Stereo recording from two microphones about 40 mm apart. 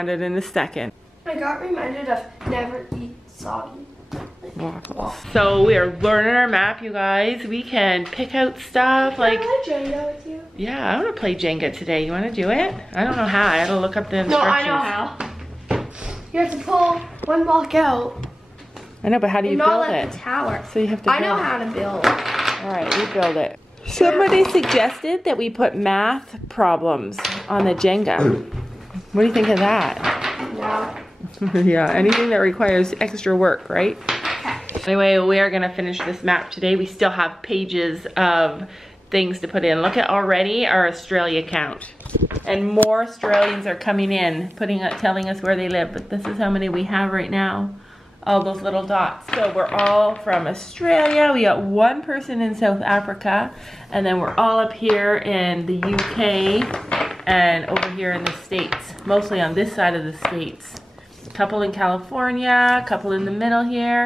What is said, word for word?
it in a second. I got reminded of never eat soggy waffles. So we are learning our map, you guys. We can pick out stuff. Can like I play Jenga with you? Yeah, I want to play Jenga today. You want to do it? I don't know how. I gotta look up the instructions. No, I know how. You have to pull one block out. I know, but how do you build it? The tower. So you have to build I know how to build. All right, we build it. Somebody suggested that we put math problems on the Jenga. What do you think of that? Yeah. Yeah, anything that requires extra work, right? Okay. Anyway, we are gonna finish this map today. We still have pages of things to put in. Look at already our Australia count. And more Australians are coming in, putting telling us where they live, but this is how many we have right now. All those little dots. So we're all from Australia. We got one person in South Africa, and then we're all up here in the U K and over here in the States, mostly on this side of the States. A couple in California, a couple in the middle here.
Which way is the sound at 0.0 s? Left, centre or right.
Centre.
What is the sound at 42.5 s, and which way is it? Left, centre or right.
Speech, centre.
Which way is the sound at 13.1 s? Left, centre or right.
Centre.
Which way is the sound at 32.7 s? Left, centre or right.
Centre.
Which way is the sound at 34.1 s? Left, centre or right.
Centre.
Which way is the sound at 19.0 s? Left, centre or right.
Centre.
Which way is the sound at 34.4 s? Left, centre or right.
Centre.